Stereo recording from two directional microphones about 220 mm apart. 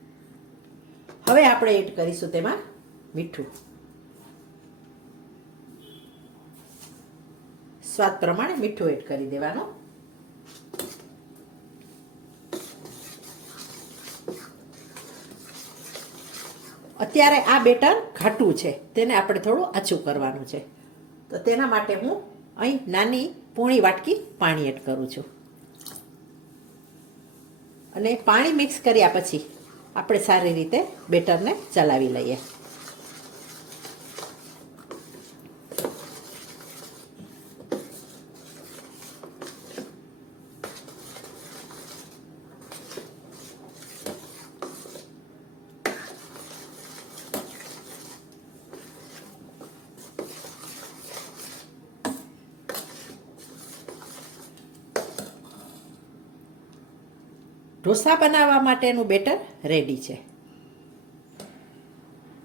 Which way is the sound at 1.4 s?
40° right (ahead or behind).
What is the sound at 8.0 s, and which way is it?
Speech, 40° right (ahead or behind).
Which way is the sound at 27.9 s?
40° right (ahead or behind).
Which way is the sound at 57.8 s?
40° right (ahead or behind).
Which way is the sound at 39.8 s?
Centre (ahead or behind).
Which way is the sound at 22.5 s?
40° right (ahead or behind).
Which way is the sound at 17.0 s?
40° right (ahead or behind).